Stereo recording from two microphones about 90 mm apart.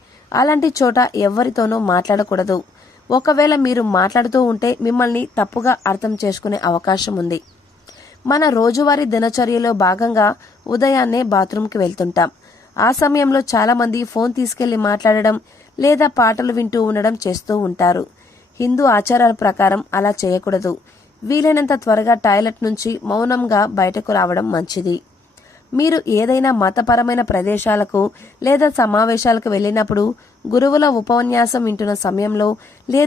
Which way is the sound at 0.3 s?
40° left (ahead or behind).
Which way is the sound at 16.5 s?
40° left (ahead or behind).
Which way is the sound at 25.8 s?
35° left (ahead or behind).